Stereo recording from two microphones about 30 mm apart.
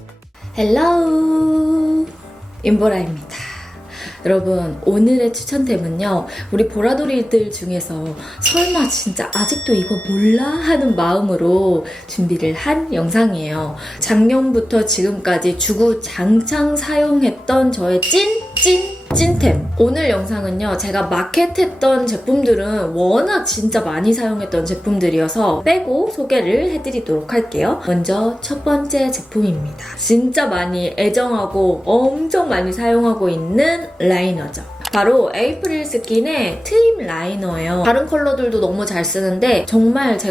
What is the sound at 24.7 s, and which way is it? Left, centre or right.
A woman's voice, centre.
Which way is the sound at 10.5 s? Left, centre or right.
Centre.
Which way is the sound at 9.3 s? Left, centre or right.
Left.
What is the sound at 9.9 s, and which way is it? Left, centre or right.
Speech, left.